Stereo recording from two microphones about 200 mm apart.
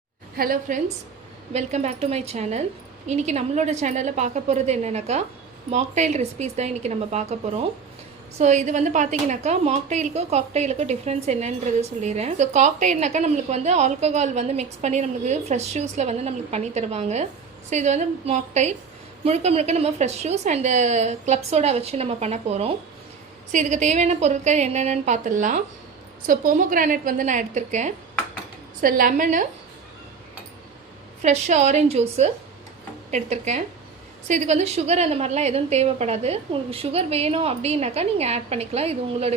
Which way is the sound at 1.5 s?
35° right (ahead or behind).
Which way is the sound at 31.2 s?
35° right (ahead or behind).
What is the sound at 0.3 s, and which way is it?
A woman's voice, 45° right (ahead or behind).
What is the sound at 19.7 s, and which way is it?
A woman's voice, 35° right (ahead or behind).